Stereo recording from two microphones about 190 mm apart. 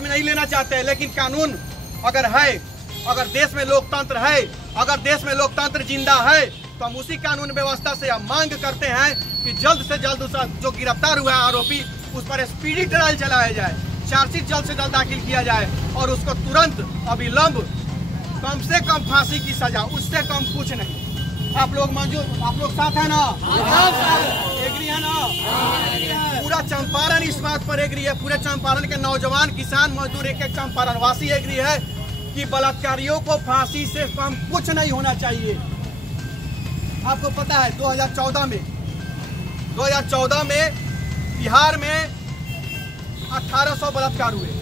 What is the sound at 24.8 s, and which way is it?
Speech, centre (ahead or behind).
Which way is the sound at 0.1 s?
5° right (ahead or behind).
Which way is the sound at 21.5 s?
5° left (ahead or behind).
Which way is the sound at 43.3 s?
Centre (ahead or behind).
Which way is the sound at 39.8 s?
Centre (ahead or behind).